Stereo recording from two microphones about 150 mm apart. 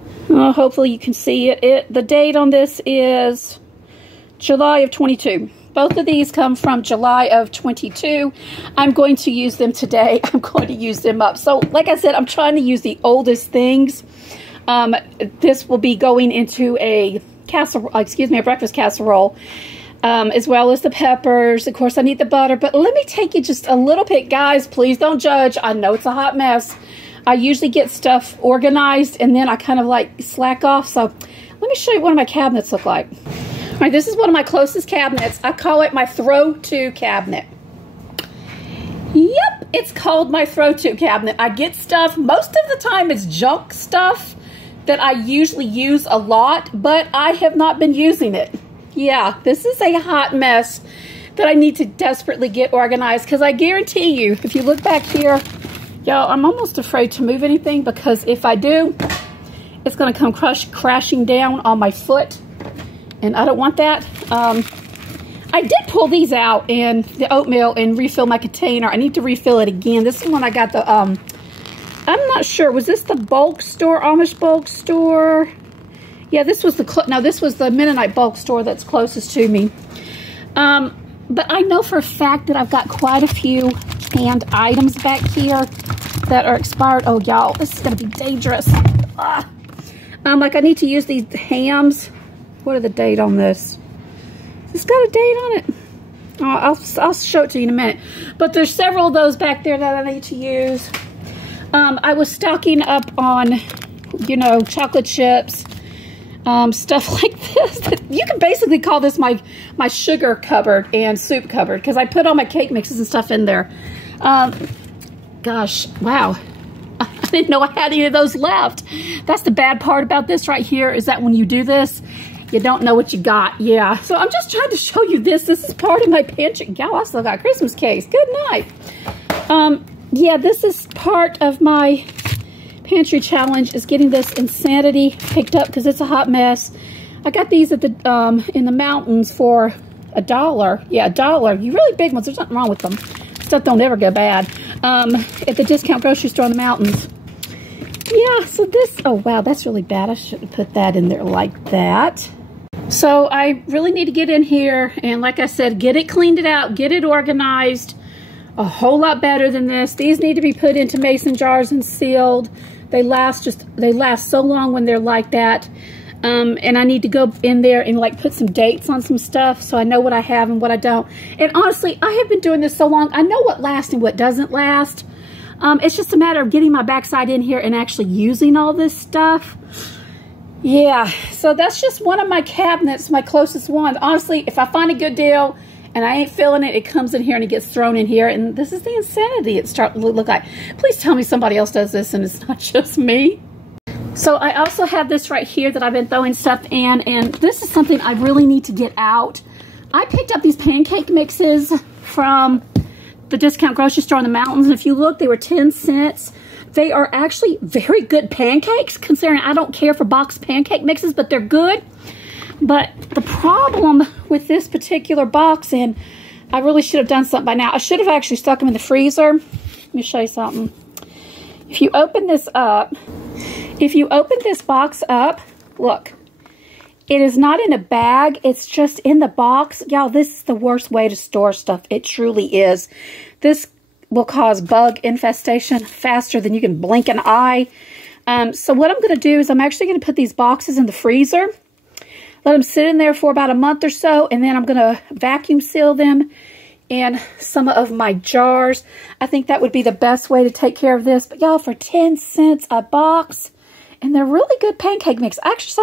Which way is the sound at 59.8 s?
10° right (ahead or behind).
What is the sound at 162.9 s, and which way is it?
A woman's voice, 15° right (ahead or behind).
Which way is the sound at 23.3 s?
Centre (ahead or behind).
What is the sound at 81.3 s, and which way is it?
Speech, 10° right (ahead or behind).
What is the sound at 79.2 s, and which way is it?
Speech, centre (ahead or behind).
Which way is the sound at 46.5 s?
5° right (ahead or behind).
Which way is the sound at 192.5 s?
10° right (ahead or behind).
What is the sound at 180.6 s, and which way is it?
A woman's voice, 10° right (ahead or behind).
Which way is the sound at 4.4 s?
10° right (ahead or behind).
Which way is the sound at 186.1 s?
15° right (ahead or behind).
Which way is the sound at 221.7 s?
10° right (ahead or behind).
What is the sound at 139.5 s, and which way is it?
Speech, 15° right (ahead or behind).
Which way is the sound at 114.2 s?
25° right (ahead or behind).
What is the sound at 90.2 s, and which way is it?
Speech, 15° right (ahead or behind).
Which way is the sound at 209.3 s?
10° right (ahead or behind).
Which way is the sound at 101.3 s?
15° right (ahead or behind).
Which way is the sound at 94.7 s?
15° right (ahead or behind).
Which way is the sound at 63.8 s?
10° right (ahead or behind).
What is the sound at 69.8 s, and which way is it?
Speech, 10° right (ahead or behind).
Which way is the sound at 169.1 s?
10° right (ahead or behind).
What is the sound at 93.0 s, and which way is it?
Speech, 15° right (ahead or behind).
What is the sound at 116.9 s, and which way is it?
A woman's voice, 5° right (ahead or behind).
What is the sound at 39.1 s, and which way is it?
A woman's voice, 5° right (ahead or behind).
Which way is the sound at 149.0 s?
20° right (ahead or behind).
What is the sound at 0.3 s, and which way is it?
Speech, 5° right (ahead or behind).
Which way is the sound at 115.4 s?
5° right (ahead or behind).